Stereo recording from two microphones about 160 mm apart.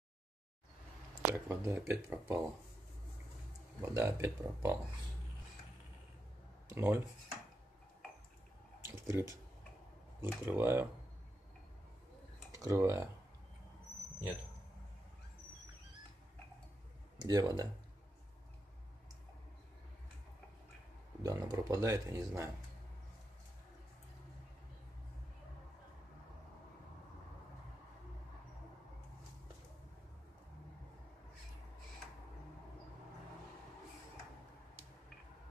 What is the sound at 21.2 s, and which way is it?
Speech, 20° right (ahead or behind).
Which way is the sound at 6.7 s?
15° right (ahead or behind).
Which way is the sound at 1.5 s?
15° right (ahead or behind).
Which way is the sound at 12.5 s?
20° right (ahead or behind).